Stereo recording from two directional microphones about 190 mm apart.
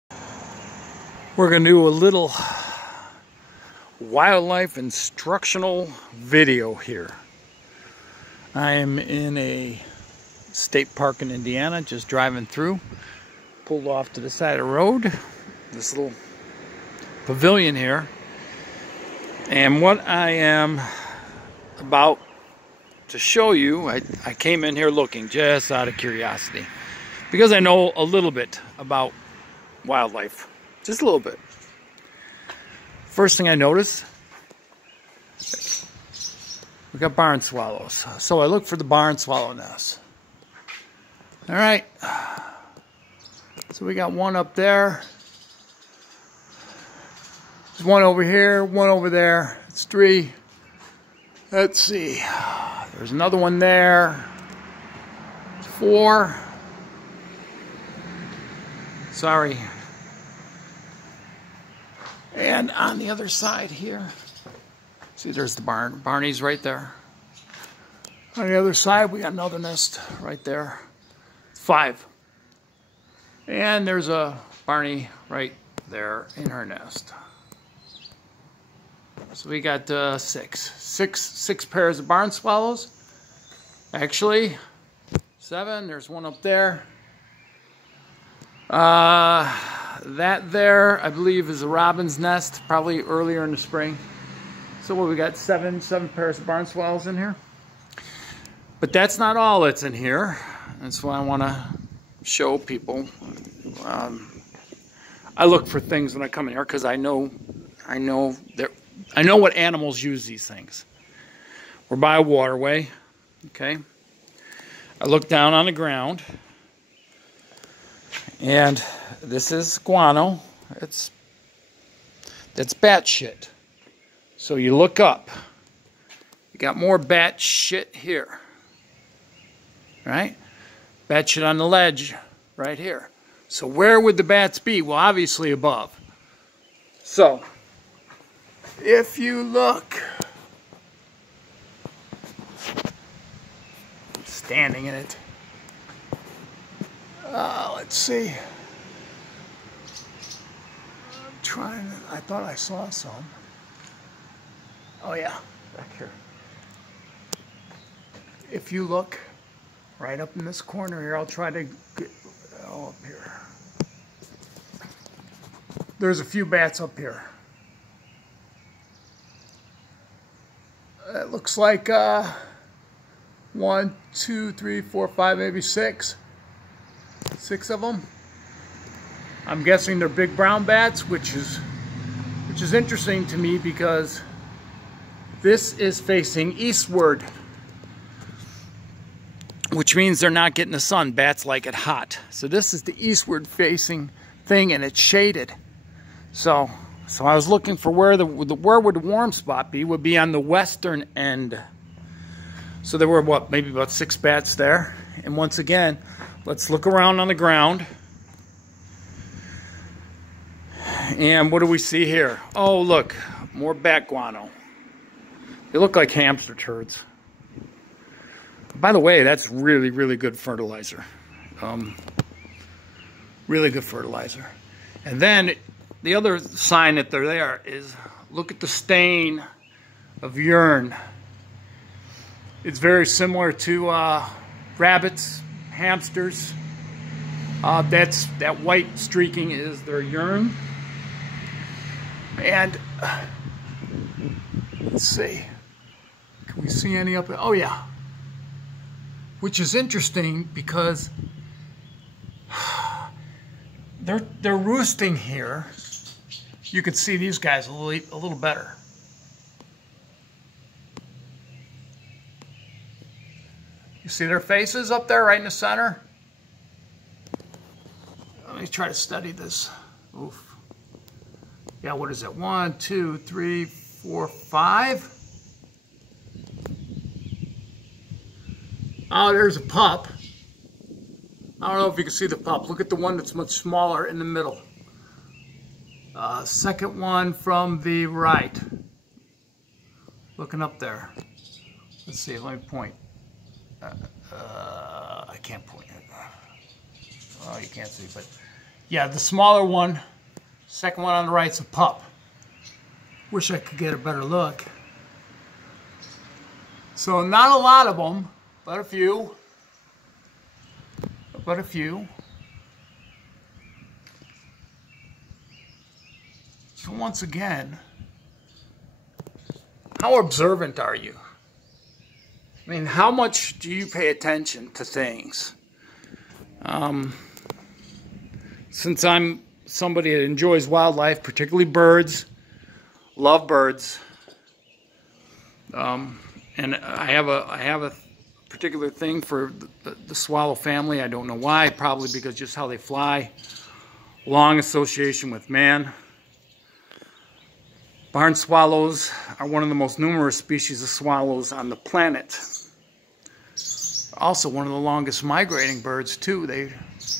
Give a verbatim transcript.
We're going to do a little wildlife instructional video here. I am in a state park in Indiana, just driving through. Pulled off to the side of the road. This little pavilion here. And what I am about to show you, I, I came in here looking just out of curiosity. Because I know a little bit about wildlife. Just a little bit. First thing I noticed, we got barn swallows. So I look for the barn swallow nest. Alright. So we got one up there. There's one over here, one over there. It's three. Let's see. There's another one there. Four. Sorry. And on the other side here, see, there's the barn. Barney's right there. On the other side, we got another nest right there. Five. And there's a Barney right there in her nest. So we got uh, six. Six, six pairs of barn swallows. Actually, seven. There's one up there. Uh... That there, I believe, is a robin's nest, probably earlier in the spring. So what, we got seven, seven pairs of barn swallows in here. But that's not all that's in here. That's why I want to show people. Um, I look for things when I come in here because I know, I know there, I know what animals use these things. We're by a waterway, okay. I look down on the ground. And this is guano. It's that's bat shit. So you look up. You got more bat shit here. Right? Bat shit on the ledge right here. So where would the bats be? Well, obviously above. So if you look, I'm standing in it. Uh, let's see. I'm trying to, I thought I saw some. Oh yeah, back here. If you look right up in this corner here, I'll try to get oh, up here. There's a few bats up here. It looks like uh, one, two, three, four, five, maybe six. Six of them. I'm guessing they're big brown bats, which is which is interesting to me because this is facing eastward, which means they're not getting the sun. Bats like it hot. So this is the eastward facing thing and it's shaded. So, so I was looking for where the, the where would the warm spot be, would be on the western end. So there were, what, maybe about six bats there. And once again, let's look around on the ground. And what do we see here? Oh, look, more bat guano. They look like hamster turds. By the way, that's really, really good fertilizer. Um, really good fertilizer. And then the other sign that they're there is, look at the stain of urine. It's very similar to uh, rabbits, hamsters. Uh, that's that white streaking is their urine. And uh, let's see, can we see any up there? Oh yeah, which is interesting because they're they're roosting here. You can see these guys a little a little better. You see their faces up there right in the center? Let me try to study this. Oof. Yeah, what is it? One, two, three, four, five. Oh, there's a pup. I don't know if you can see the pup. Look at the one that's much smaller in the middle. Uh, second one from the right. Looking up there. Let's see, let me point. Uh, uh, I can't point it. Oh, you can't see, but yeah, the smaller one. Second one on the right's a pup. Wish I could get a better look. So not a lot of them, but a few. But a few. So once again, how observant are you? I mean, how much do you pay attention to things? Um, since I'm somebody that enjoys wildlife, particularly birds, love birds, um, and I have a I have a particular thing for the, the, the swallow family. I don't know why, probably because just how they fly. Long association with man. Barn swallows are one of the most numerous species of swallows on the planet. Also one of the longest migrating birds too. They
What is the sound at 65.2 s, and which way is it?
Speech, 30° left (ahead or behind).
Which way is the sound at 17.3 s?
10° left (ahead or behind).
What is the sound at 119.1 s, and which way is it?
Speech, 10° left (ahead or behind).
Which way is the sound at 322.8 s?
Centre (ahead or behind).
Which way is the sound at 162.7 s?
5° right (ahead or behind).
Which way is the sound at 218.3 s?
10° left (ahead or behind).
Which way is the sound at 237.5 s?
10° right (ahead or behind).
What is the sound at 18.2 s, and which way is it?
Vehicle, 55° left (ahead or behind).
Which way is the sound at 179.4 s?
5° right (ahead or behind).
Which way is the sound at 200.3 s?
10° right (ahead or behind).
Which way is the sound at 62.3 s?
15° left (ahead or behind).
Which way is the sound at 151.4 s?
10° left (ahead or behind).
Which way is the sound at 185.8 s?
Centre (ahead or behind).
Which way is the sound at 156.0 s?
20° right (ahead or behind).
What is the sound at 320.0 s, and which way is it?
Speech, centre (ahead or behind).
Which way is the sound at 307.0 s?
5° right (ahead or behind).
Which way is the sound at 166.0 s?
Centre (ahead or behind).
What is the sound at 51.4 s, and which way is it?
Speech, centre (ahead or behind).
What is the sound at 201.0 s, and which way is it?
A man's voice, 15° left (ahead or behind).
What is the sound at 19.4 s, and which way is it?
Speech, 10° left (ahead or behind).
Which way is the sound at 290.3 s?
Centre (ahead or behind).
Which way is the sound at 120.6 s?
10° left (ahead or behind).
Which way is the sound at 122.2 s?
Centre (ahead or behind).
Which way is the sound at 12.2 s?
Centre (ahead or behind).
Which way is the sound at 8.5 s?
20° left (ahead or behind).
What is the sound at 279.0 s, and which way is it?
Speech, centre (ahead or behind).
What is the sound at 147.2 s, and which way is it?
Speech, centre (ahead or behind).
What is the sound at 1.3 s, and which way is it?
Speech, 15° left (ahead or behind).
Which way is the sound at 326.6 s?
Centre (ahead or behind).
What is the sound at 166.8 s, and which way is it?
Speech, 5° right (ahead or behind).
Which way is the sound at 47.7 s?
10° left (ahead or behind).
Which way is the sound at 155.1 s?
5° left (ahead or behind).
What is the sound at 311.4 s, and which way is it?
Speech, centre (ahead or behind).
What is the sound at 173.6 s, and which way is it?
Speech, centre (ahead or behind).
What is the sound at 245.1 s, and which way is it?
Speech, 10° right (ahead or behind).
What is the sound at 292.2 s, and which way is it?
Speech, 5° right (ahead or behind).